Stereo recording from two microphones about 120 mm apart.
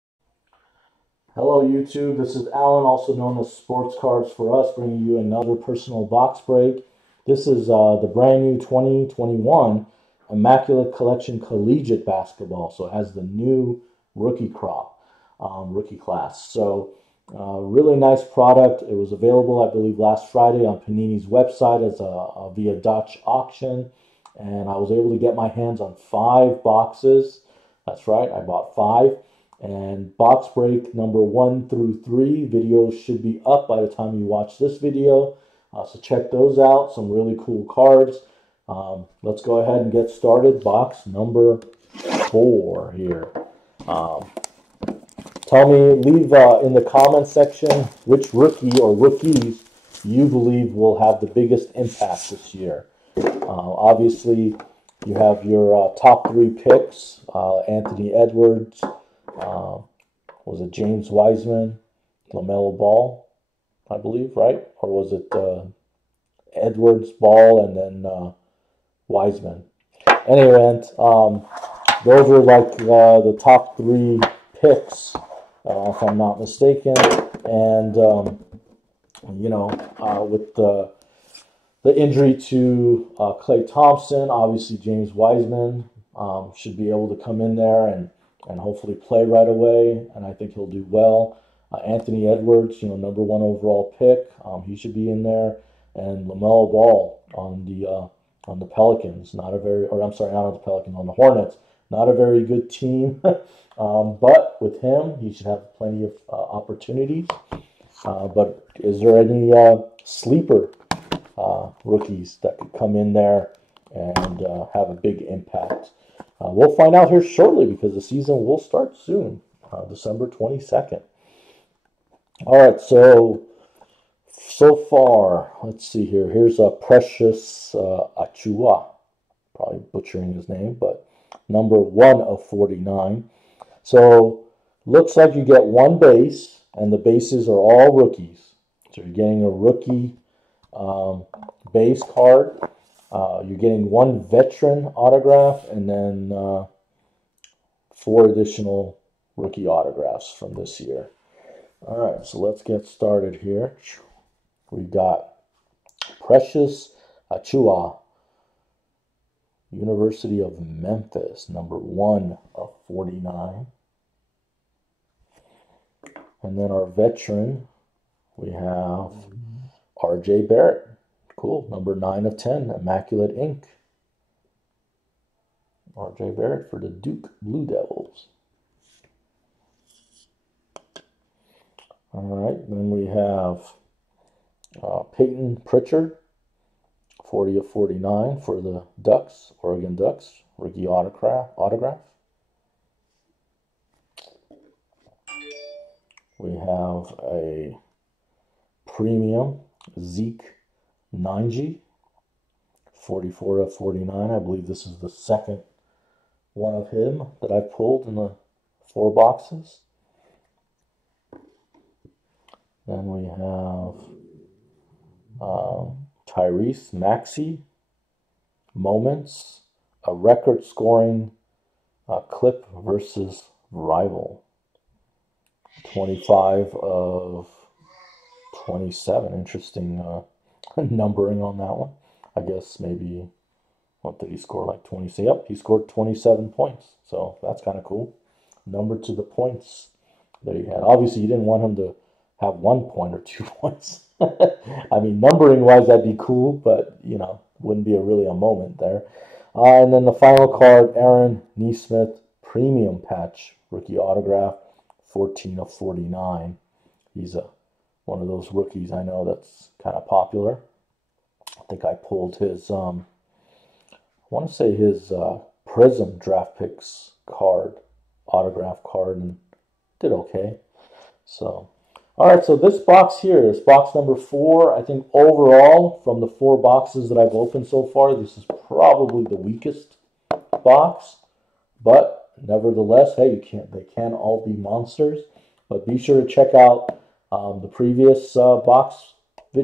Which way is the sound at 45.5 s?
10° left (ahead or behind).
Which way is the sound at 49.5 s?
20° left (ahead or behind).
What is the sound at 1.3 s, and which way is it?
Speech, 10° right (ahead or behind).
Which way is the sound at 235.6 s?
Centre (ahead or behind).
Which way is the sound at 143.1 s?
5° left (ahead or behind).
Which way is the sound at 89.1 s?
Centre (ahead or behind).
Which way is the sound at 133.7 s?
5° left (ahead or behind).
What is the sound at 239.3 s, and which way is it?
Speech, 5° left (ahead or behind).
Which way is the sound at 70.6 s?
15° left (ahead or behind).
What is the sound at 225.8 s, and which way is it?
Speech, 5° right (ahead or behind).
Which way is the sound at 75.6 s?
15° left (ahead or behind).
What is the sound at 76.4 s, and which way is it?
Speech, 15° left (ahead or behind).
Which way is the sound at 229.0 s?
10° left (ahead or behind).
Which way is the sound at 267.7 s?
15° left (ahead or behind).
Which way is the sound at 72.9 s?
5° left (ahead or behind).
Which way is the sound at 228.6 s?
Centre (ahead or behind).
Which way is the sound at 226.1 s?
10° left (ahead or behind).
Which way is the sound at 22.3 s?
5° left (ahead or behind).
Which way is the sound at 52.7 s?
20° left (ahead or behind).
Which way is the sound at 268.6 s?
15° left (ahead or behind).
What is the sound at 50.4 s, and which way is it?
Speech, 10° left (ahead or behind).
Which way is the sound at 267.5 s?
Centre (ahead or behind).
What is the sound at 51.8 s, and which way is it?
Speech, 5° right (ahead or behind).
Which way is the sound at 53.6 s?
10° left (ahead or behind).